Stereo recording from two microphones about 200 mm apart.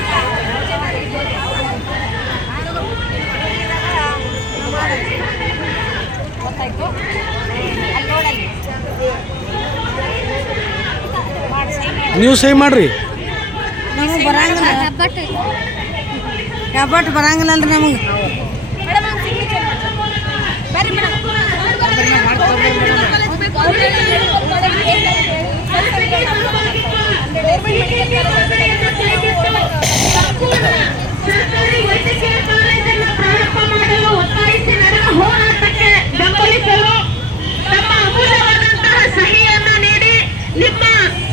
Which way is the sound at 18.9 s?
Centre (ahead or behind).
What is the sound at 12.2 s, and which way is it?
Speech, 5° left (ahead or behind).